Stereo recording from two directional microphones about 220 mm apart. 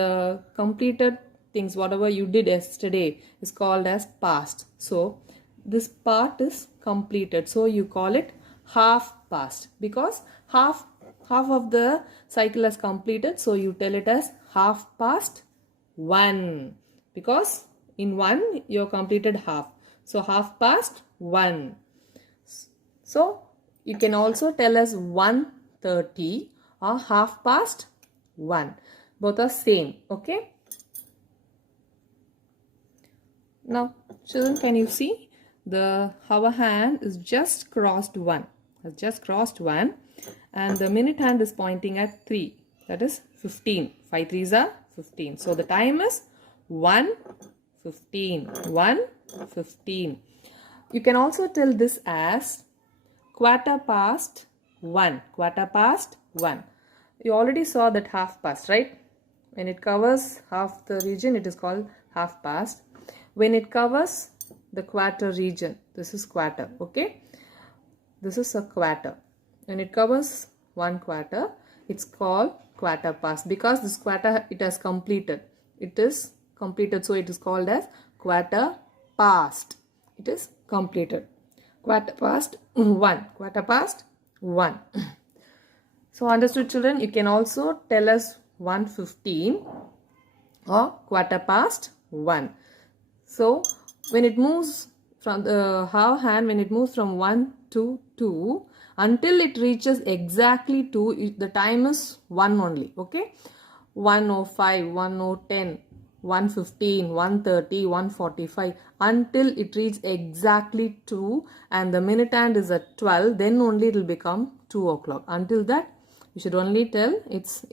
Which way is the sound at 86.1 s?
10° left (ahead or behind).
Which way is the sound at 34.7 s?
30° left (ahead or behind).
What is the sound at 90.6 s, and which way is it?
Speech, 15° left (ahead or behind).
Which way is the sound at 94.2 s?
15° left (ahead or behind).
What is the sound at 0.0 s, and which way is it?
A woman's voice, 25° left (ahead or behind).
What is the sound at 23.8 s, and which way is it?
A woman's voice, 15° left (ahead or behind).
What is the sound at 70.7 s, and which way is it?
A woman's voice, 15° left (ahead or behind).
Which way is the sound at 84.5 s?
15° left (ahead or behind).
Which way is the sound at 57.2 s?
10° left (ahead or behind).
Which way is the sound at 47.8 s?
35° left (ahead or behind).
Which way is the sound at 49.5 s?
35° left (ahead or behind).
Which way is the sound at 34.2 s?
20° left (ahead or behind).